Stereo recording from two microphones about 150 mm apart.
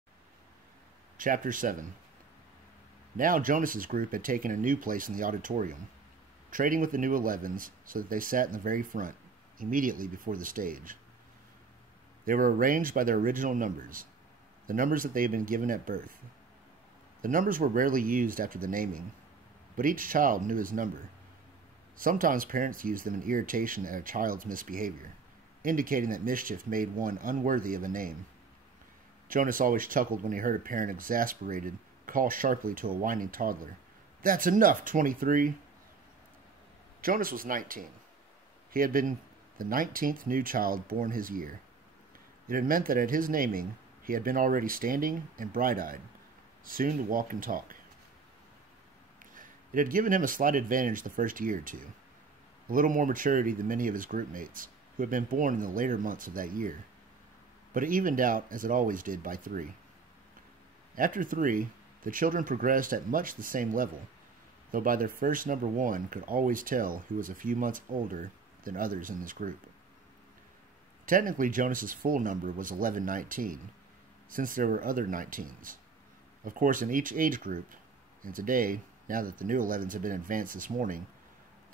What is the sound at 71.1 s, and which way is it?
Speech, 65° right (ahead or behind).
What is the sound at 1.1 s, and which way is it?
Speech, 65° right (ahead or behind).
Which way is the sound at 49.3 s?
65° right (ahead or behind).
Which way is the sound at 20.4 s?
65° right (ahead or behind).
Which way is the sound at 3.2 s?
65° right (ahead or behind).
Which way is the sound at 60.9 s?
65° right (ahead or behind).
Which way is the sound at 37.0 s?
70° right (ahead or behind).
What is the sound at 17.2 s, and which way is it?
Speech, 65° right (ahead or behind).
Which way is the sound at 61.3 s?
65° right (ahead or behind).